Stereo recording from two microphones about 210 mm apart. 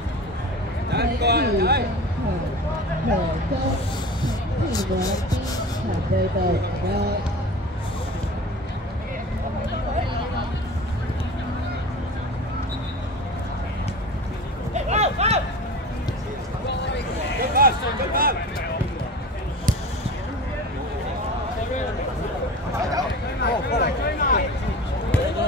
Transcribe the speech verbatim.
Đấy, coi đấy. Mở cho thì mở đi thả đời đời rồi.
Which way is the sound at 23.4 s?
50° left (ahead or behind).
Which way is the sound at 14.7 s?
30° right (ahead or behind).